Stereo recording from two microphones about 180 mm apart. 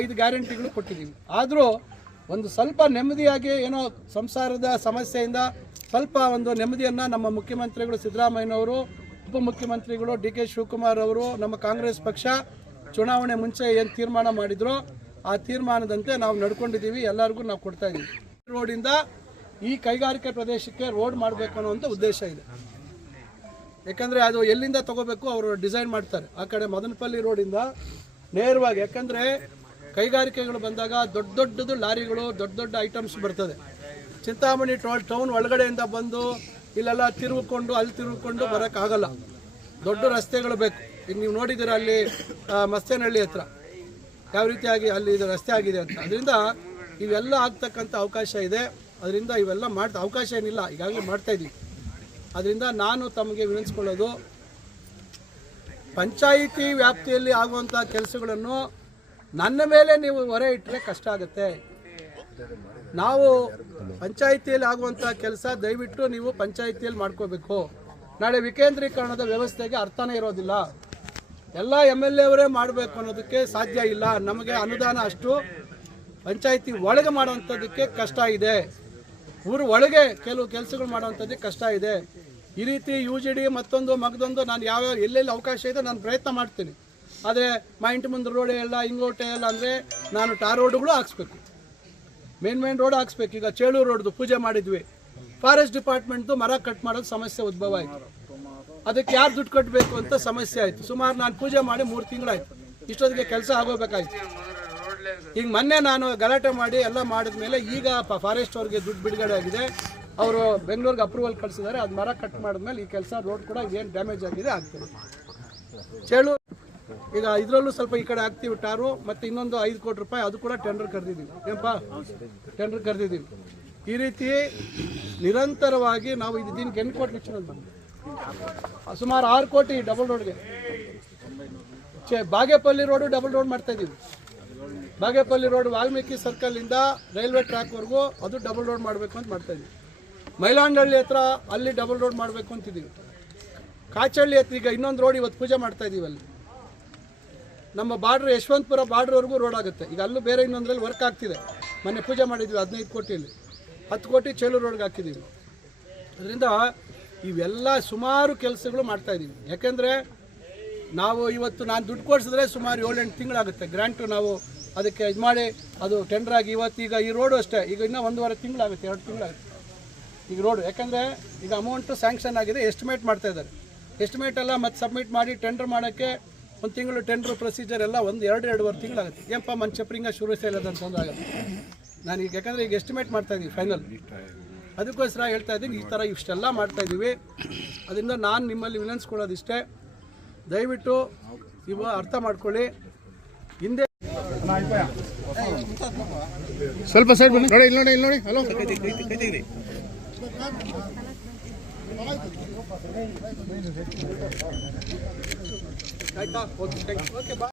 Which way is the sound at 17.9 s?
30° left (ahead or behind).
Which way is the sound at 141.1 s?
30° left (ahead or behind).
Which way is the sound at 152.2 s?
Centre (ahead or behind).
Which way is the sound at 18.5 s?
5° left (ahead or behind).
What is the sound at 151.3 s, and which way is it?
Music, 75° left (ahead or behind).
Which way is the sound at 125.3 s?
5° left (ahead or behind).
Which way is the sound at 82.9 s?
5° left (ahead or behind).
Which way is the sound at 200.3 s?
30° right (ahead or behind).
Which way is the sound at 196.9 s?
55° left (ahead or behind).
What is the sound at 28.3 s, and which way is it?
A man's voice, 10° left (ahead or behind).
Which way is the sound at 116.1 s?
5° left (ahead or behind).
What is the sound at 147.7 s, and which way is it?
A man's voice, 5° left (ahead or behind).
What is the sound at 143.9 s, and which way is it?
A man's voice, 5° left (ahead or behind).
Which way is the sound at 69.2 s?
5° left (ahead or behind).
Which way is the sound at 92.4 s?
5° left (ahead or behind).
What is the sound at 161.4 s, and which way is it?
A man's voice, 5° left (ahead or behind).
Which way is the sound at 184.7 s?
10° left (ahead or behind).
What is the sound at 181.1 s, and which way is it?
Speech, 45° left (ahead or behind).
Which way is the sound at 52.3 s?
Centre (ahead or behind).